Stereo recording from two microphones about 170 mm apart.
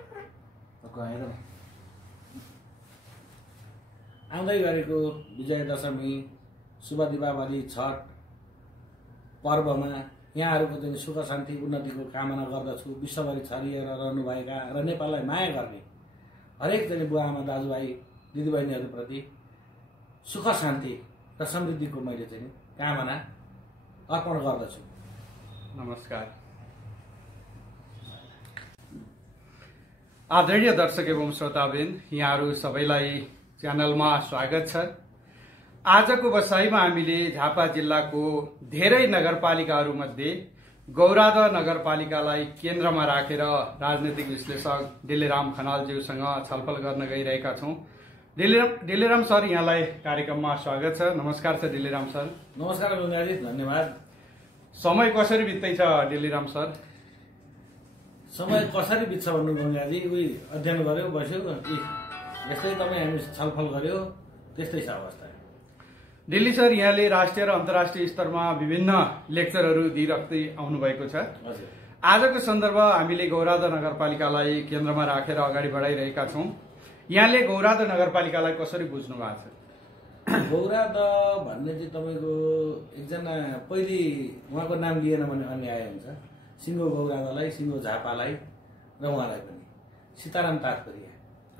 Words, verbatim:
गएर आउँदै गरेको विजयदशमी शुभ दीपावली छठ पर्वमा यहाँहरूको चाहिँ सुख शान्ति उन्नतिको कामना गर्दछु। विश्वभरि छरिएर रहनुभएका र नेपाललाई माया गर्ने हरेक चाहिँ बुवा आमा दाजुभाइ दिदीबहिनीहरूप्रति सुख शान्ति र समृद्धिको मैले चाहिँ कामना अर्पण गर्दछु। नमस्कार। आदरणीय दर्शक एवं श्रोताबिन, यहाँहरू सबैलाई च्यानलमा स्वागत छ। आजको बसाइमा हामीले झापा जिल्लाको धेरै नगरपालिकाहरूमध्ये गौरादह नगरपालिकालाई केन्द्रमा राखेर राजनीतिक विश्लेषक दिलेराम खनालज्यूसँग छलफल गर्न गइरहेका छौं। दिलेराम सर, यहाँलाई कार्यक्रममा स्वागत छ। नमस्कार छ दिलेराम सर। नमस्कार गंगाजी, धन्यवाद। समय कसरी बित्दैछ दिलेराम सर? समय कसरी बित्छ भन्नु गंगाजी, उही अध्ययन गर्यो बस्यो, यस्तै तपाईँ हामी छलफल गर्यो, त्यस्तै छ अवस्था। दिल्ली सर, यहाँले राष्ट्रिय र अन्तर्राष्ट्रिय स्तरमा विभिन्न लेक्चरहरू दिइराख्दै आउनुभएको छ। आजको सन्दर्भ हामीले गौरादह नगरपालिकालाई केन्द्रमा राखेर अगाडि बढाइरहेका छौं। यहाँले गौरादह नगरपालिकालाई कसरी बुझ्नु भएको छ? गौरादह भन्ने चाहिँ तपाईँको एकजना पहिले उहाँको नाम लिएन भने अन्याय हुन्छ। सिङ्गो गौरादहलाई, सिङ्गो झापालाई र उहाँलाई पनि सीताराम तात्पर्य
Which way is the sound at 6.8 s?
30° left (ahead or behind).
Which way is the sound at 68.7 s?
10° right (ahead or behind).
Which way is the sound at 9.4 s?
30° left (ahead or behind).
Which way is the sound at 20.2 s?
25° left (ahead or behind).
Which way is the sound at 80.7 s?
30° left (ahead or behind).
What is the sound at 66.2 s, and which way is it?
A man's voice, 10° right (ahead or behind).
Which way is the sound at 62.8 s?
30° left (ahead or behind).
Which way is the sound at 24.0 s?
25° left (ahead or behind).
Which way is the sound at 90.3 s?
25° left (ahead or behind).